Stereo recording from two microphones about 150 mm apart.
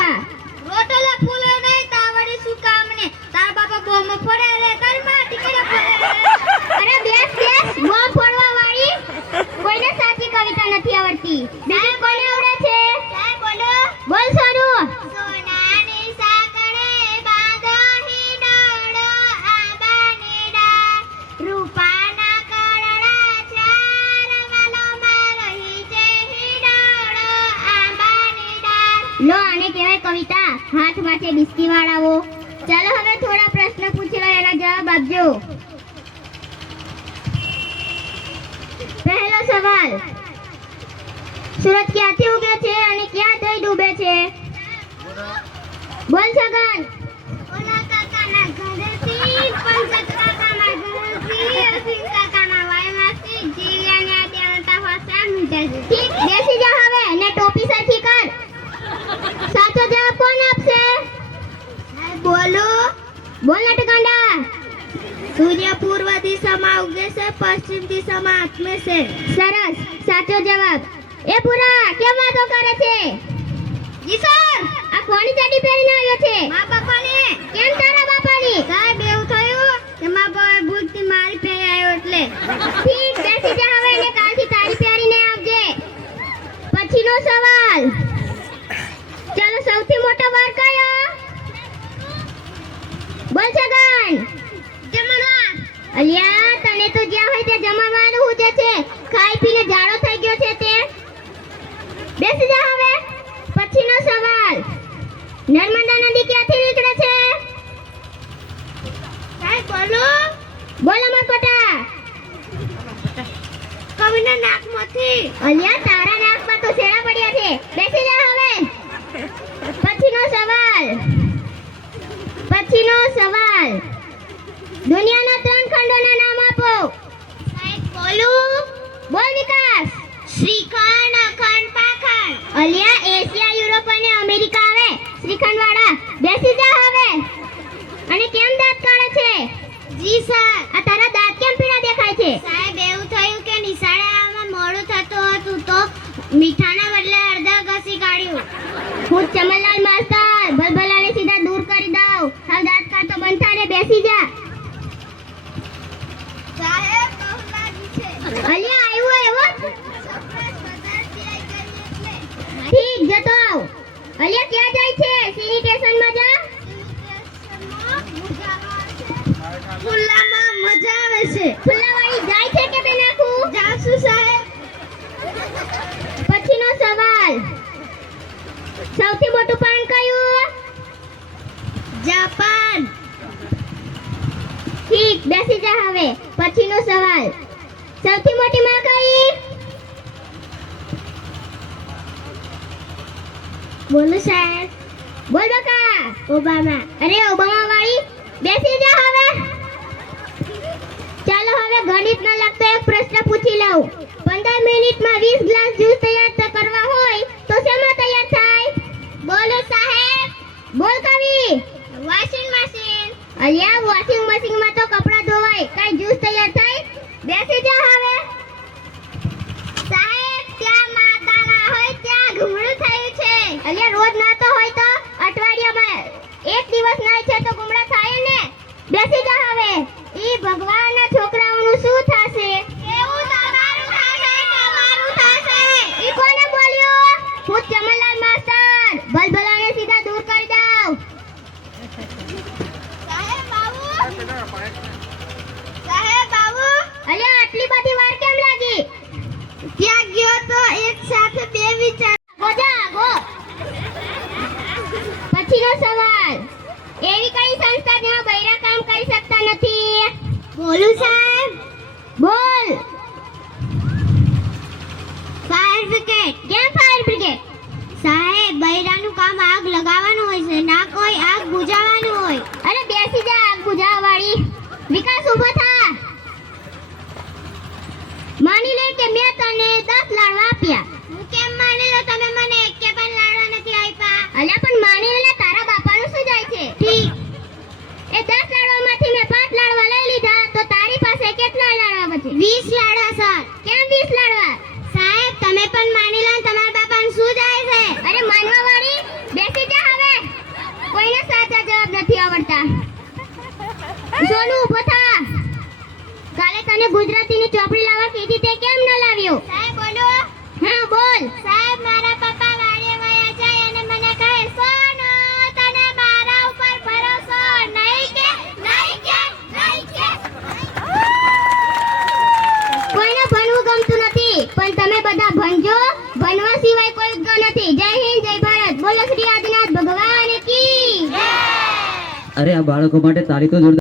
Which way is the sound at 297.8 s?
40° left (ahead or behind).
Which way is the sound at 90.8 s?
25° left (ahead or behind).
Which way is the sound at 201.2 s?
35° left (ahead or behind).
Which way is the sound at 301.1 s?
50° left (ahead or behind).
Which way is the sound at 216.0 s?
20° left (ahead or behind).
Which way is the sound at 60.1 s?
30° left (ahead or behind).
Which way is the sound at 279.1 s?
45° left (ahead or behind).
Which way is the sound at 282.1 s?
50° left (ahead or behind).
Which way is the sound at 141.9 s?
40° left (ahead or behind).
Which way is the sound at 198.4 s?
45° left (ahead or behind).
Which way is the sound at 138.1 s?
10° left (ahead or behind).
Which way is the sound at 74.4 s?
30° left (ahead or behind).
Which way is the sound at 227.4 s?
40° left (ahead or behind).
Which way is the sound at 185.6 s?
35° left (ahead or behind).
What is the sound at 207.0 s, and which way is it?
Child singing, 35° left (ahead or behind).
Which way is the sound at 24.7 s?
15° left (ahead or behind).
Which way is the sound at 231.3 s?
15° left (ahead or behind).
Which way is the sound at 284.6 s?
45° left (ahead or behind).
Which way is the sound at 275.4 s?
45° left (ahead or behind).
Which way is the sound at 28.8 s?
15° left (ahead or behind).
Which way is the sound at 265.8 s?
45° left (ahead or behind).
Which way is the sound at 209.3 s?
30° left (ahead or behind).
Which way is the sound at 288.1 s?
45° left (ahead or behind).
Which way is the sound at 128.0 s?
45° left (ahead or behind).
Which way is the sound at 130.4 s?
40° left (ahead or behind).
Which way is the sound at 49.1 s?
20° right (ahead or behind).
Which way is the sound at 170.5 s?
25° left (ahead or behind).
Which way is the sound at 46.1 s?
20° left (ahead or behind).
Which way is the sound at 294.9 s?
45° left (ahead or behind).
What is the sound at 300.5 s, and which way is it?
Children playing, 30° left (ahead or behind).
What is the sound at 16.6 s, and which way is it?
Child singing, 20° left (ahead or behind).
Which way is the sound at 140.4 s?
15° left (ahead or behind).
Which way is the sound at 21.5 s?
15° left (ahead or behind).